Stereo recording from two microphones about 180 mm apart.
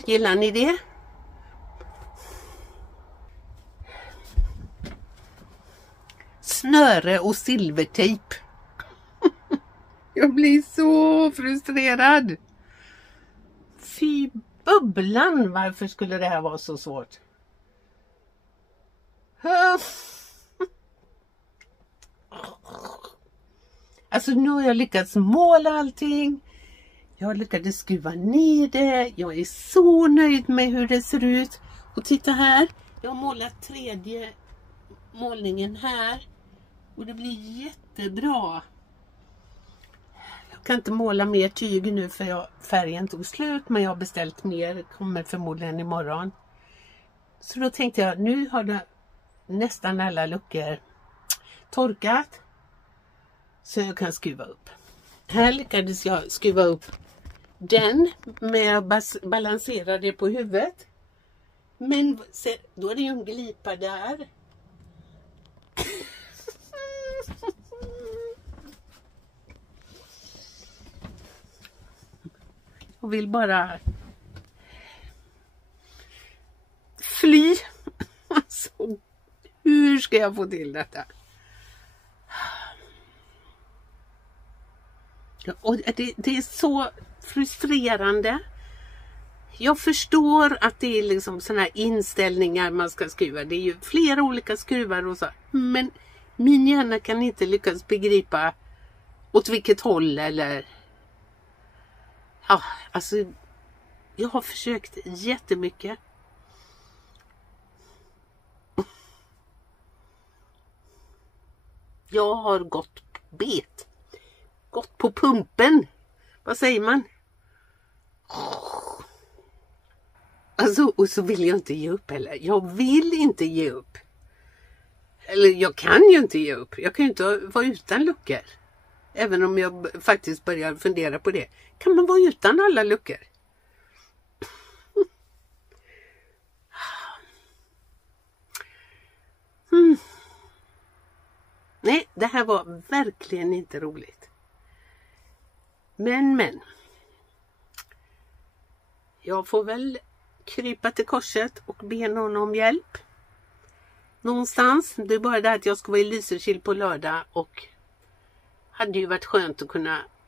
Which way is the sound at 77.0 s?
10° left (ahead or behind).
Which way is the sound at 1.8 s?
Centre (ahead or behind).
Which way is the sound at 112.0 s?
10° left (ahead or behind).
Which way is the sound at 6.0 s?
Centre (ahead or behind).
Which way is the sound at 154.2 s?
Centre (ahead or behind).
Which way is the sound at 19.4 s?
Centre (ahead or behind).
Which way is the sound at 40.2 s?
15° left (ahead or behind).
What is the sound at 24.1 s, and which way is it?
Speech, 5° left (ahead or behind).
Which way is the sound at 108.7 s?
5° left (ahead or behind).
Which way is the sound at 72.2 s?
Centre (ahead or behind).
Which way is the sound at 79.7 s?
5° left (ahead or behind).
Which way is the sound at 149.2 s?
5° left (ahead or behind).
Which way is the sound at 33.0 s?
35° left (ahead or behind).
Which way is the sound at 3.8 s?
10° left (ahead or behind).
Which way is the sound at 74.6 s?
Centre (ahead or behind).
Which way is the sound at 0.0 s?
Centre (ahead or behind).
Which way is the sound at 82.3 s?
10° left (ahead or behind).